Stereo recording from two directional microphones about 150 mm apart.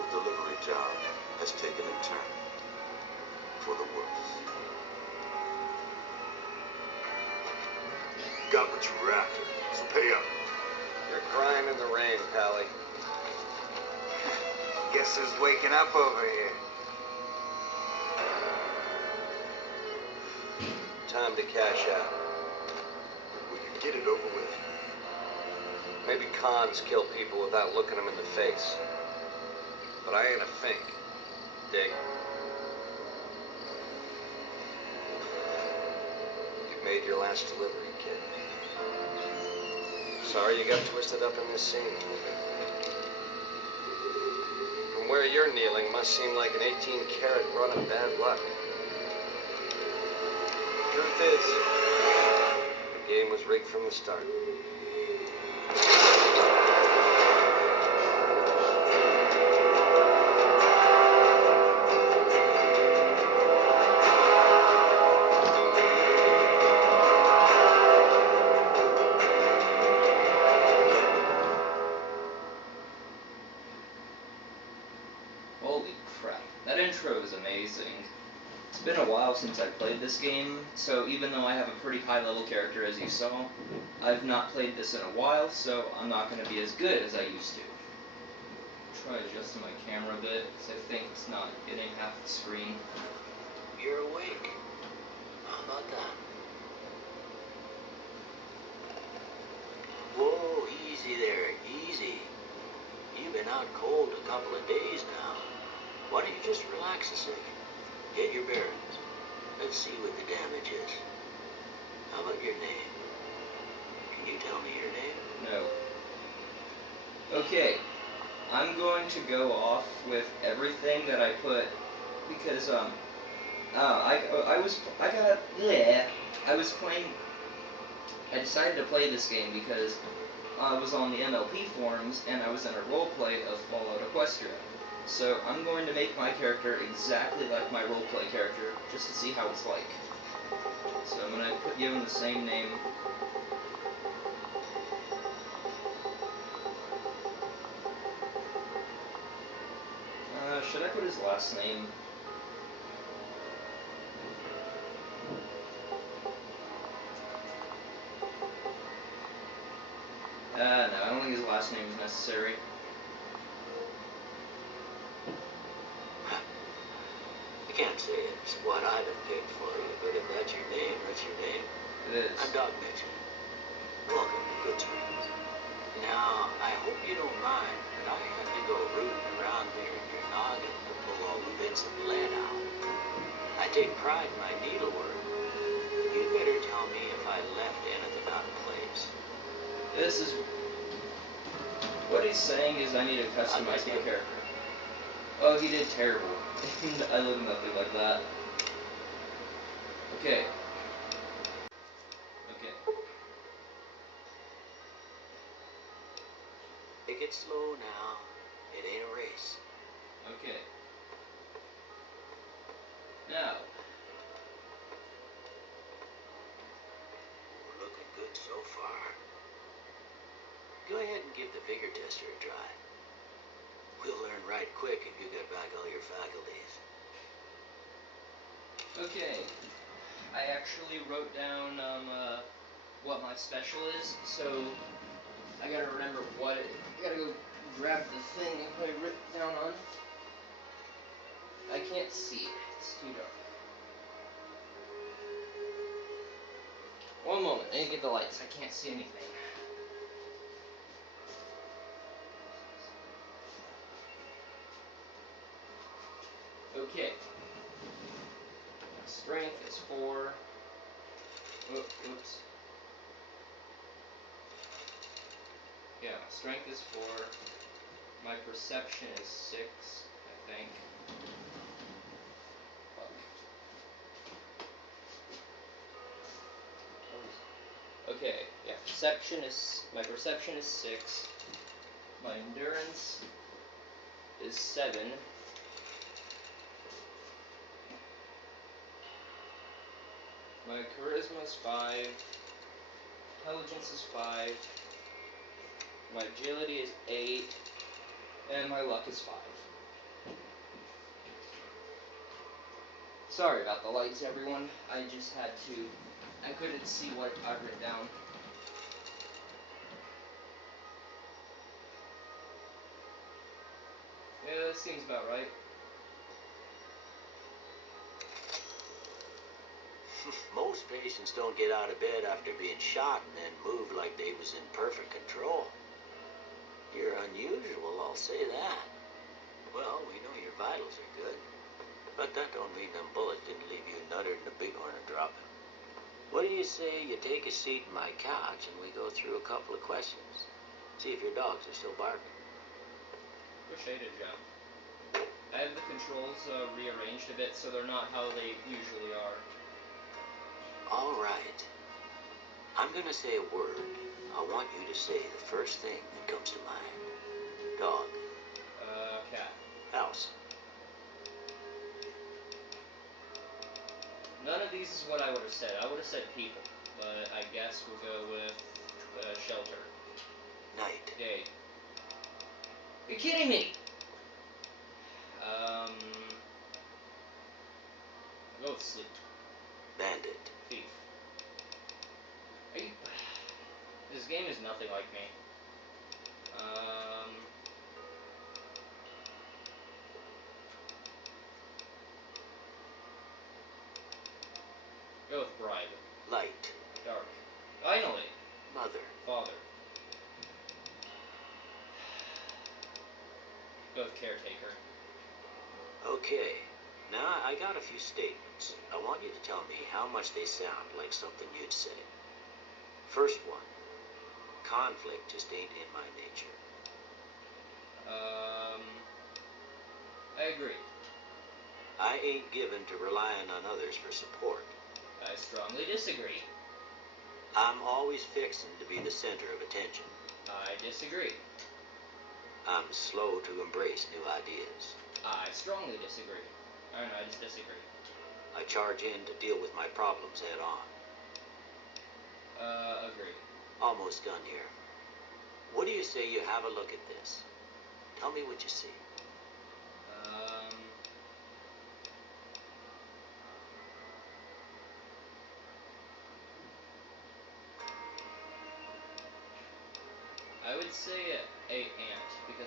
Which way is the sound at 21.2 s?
30° right (ahead or behind).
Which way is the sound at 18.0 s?
30° right (ahead or behind).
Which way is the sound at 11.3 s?
30° right (ahead or behind).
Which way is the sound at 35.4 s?
30° right (ahead or behind).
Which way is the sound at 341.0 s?
30° right (ahead or behind).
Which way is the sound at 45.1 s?
30° right (ahead or behind).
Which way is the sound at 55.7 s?
30° right (ahead or behind).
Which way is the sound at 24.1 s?
25° right (ahead or behind).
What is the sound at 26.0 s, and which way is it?
A man's voice, 30° right (ahead or behind).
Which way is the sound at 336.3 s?
30° right (ahead or behind).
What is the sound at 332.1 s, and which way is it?
Speech, 30° right (ahead or behind).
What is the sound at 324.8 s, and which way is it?
Speech, 25° right (ahead or behind).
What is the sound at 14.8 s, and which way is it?
Speech, 25° right (ahead or behind).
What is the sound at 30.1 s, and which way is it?
A man's voice, 30° right (ahead or behind).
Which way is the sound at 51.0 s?
30° right (ahead or behind).